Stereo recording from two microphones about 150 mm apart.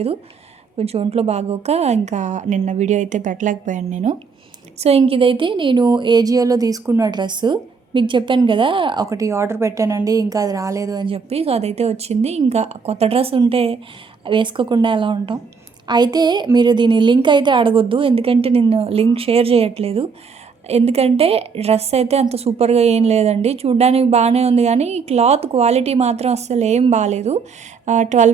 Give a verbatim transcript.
లేదు, కొంచెం ఒంట్లో బాగోక ఇంకా నిన్న వీడియో అయితే పెట్టలేకపోయాను నేను. సో ఇంక ఇదైతే నేను ఏజియోలో తీసుకున్న డ్రెస్సు. మీకు చెప్పాను కదా ఒకటి ఆర్డర్ పెట్టానండి, ఇంకా అది రాలేదు అని చెప్పి. సో అదైతే వచ్చింది. ఇంకా కొత్త డ్రెస్ ఉంటే వేసుకోకుండా ఎలా ఉంటాం. అయితే మీరు దీని లింక్ అయితే అడగొద్దు, ఎందుకంటే నేను లింక్ షేర్ చేయట్లేదు. ఎందుకంటే డ్రెస్ అయితే అంత సూపర్గా ఏం లేదండి, చూడ్డానికి బాగానే ఉంది కానీ క్లాత్ క్వాలిటీ మాత్రం అస్సలు ఏం బాగాలేదు. ట్వెల్వ్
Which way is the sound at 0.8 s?
45° right (ahead or behind).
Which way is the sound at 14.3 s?
35° right (ahead or behind).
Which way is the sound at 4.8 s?
40° right (ahead or behind).